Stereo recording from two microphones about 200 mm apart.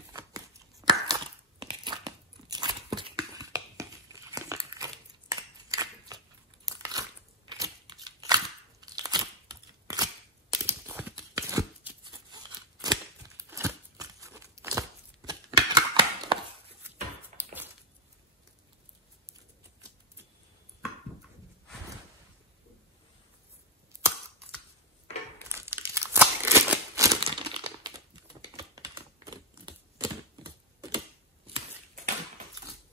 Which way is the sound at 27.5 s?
20° right (ahead or behind).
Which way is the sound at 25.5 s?
15° right (ahead or behind).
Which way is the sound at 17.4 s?
10° right (ahead or behind).